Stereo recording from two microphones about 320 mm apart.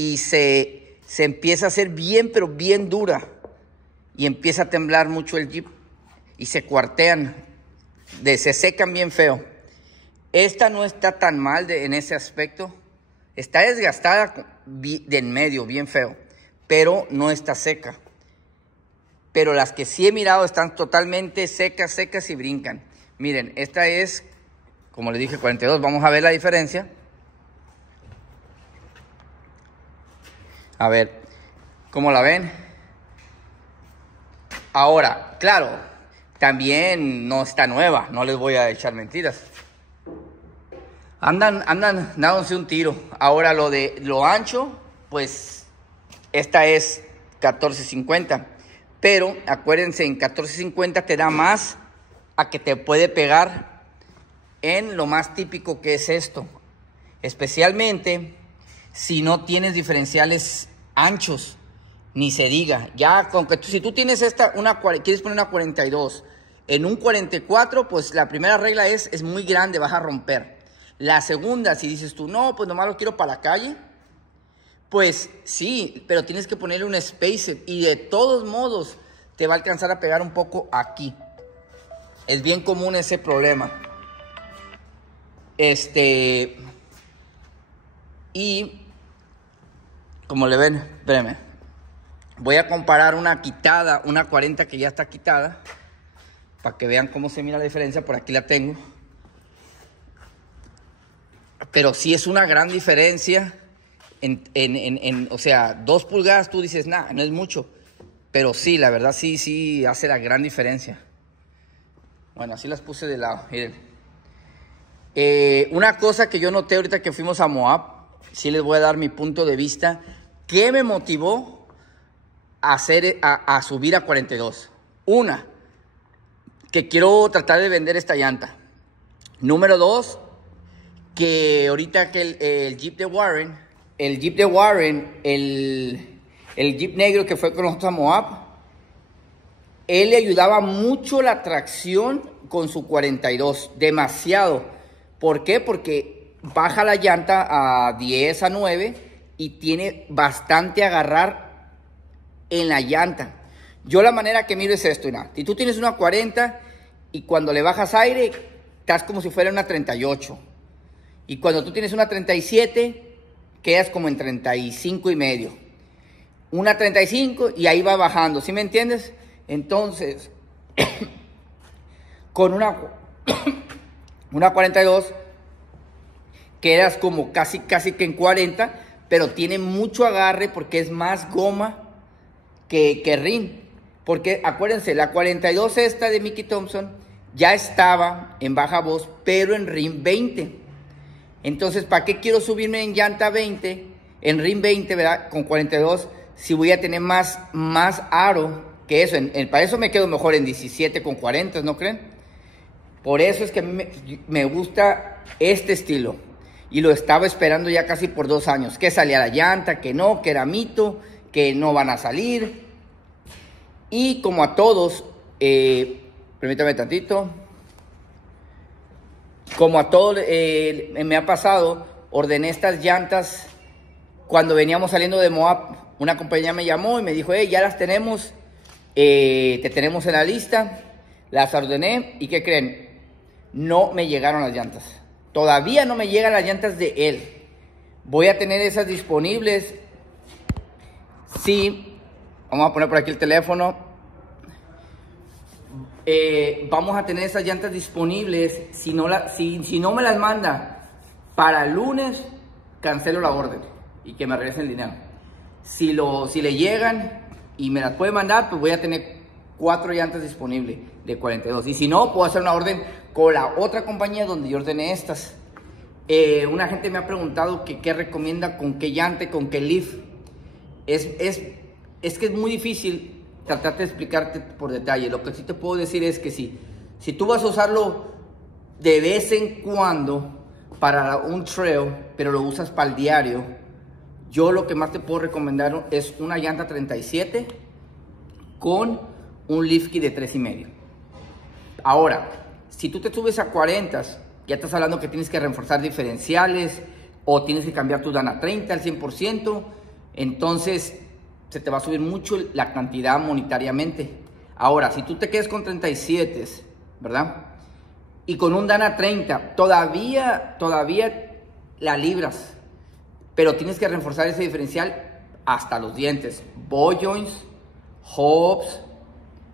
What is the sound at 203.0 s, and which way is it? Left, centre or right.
Speech, centre.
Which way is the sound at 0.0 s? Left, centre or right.
Centre.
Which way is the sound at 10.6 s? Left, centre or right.
Centre.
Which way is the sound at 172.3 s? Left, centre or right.
Centre.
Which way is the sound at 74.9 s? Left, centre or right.
Centre.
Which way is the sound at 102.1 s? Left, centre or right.
Right.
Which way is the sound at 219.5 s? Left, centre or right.
Centre.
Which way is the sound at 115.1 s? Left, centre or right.
Centre.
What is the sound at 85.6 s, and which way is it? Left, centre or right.
Speech, centre.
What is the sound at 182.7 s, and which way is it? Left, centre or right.
Speech, centre.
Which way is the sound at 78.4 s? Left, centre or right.
Centre.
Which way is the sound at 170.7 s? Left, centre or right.
Centre.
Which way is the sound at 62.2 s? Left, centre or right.
Centre.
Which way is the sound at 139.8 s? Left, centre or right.
Centre.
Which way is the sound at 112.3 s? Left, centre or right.
Centre.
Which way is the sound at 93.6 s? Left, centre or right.
Right.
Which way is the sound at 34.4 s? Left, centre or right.
Centre.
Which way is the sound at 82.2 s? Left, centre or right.
Centre.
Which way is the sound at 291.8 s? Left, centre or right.
Centre.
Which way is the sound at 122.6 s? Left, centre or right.
Centre.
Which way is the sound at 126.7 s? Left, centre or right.
Centre.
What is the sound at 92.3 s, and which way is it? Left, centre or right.
A man's voice, centre.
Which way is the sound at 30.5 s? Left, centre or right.
Centre.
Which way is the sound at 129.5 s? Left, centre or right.
Centre.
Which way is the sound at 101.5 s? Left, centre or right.
Right.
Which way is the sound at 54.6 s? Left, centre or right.
Centre.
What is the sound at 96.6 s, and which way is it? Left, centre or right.
A man's voice, right.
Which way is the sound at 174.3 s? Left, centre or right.
Centre.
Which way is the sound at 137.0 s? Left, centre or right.
Centre.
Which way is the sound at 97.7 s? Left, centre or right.
Right.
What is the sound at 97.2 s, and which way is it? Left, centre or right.
Speech, right.